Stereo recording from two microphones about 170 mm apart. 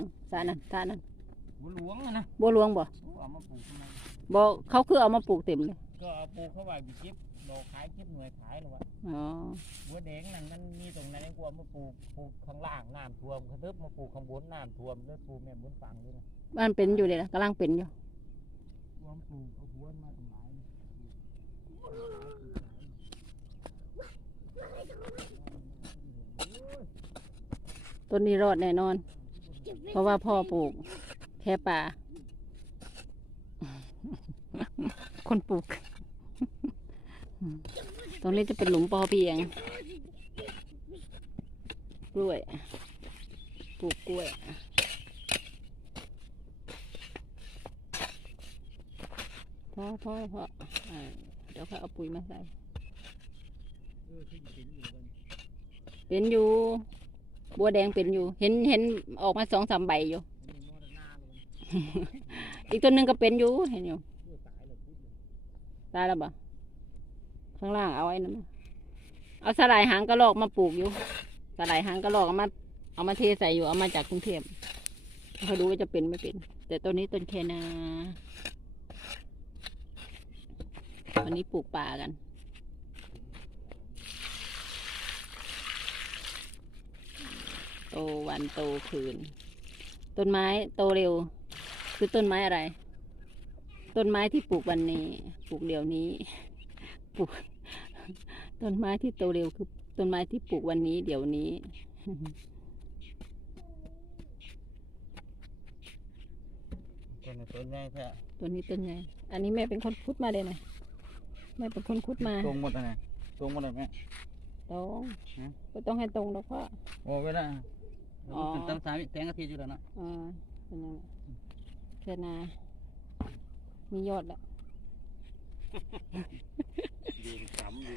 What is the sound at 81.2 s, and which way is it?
Speech, 5° right (ahead or behind).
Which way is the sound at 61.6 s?
10° right (ahead or behind).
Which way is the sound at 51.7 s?
5° right (ahead or behind).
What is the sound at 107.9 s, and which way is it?
Speech, 5° right (ahead or behind).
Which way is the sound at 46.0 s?
25° right (ahead or behind).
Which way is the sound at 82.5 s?
40° right (ahead or behind).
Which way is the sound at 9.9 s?
50° right (ahead or behind).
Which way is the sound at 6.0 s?
50° right (ahead or behind).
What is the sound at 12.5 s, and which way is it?
A man's voice, 30° right (ahead or behind).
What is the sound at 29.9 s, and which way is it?
Speech, 5° right (ahead or behind).